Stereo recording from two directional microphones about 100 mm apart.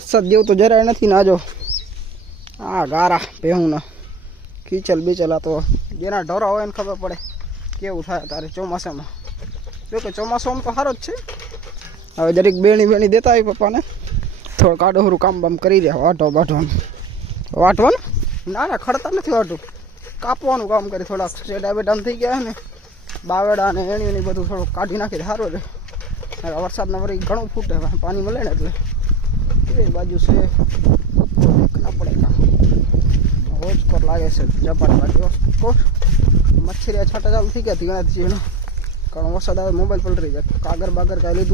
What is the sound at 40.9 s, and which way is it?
Speech, 45° left (ahead or behind).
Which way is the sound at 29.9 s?
35° left (ahead or behind).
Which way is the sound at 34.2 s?
20° left (ahead or behind).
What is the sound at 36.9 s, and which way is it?
Speech, 40° left (ahead or behind).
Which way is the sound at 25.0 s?
15° left (ahead or behind).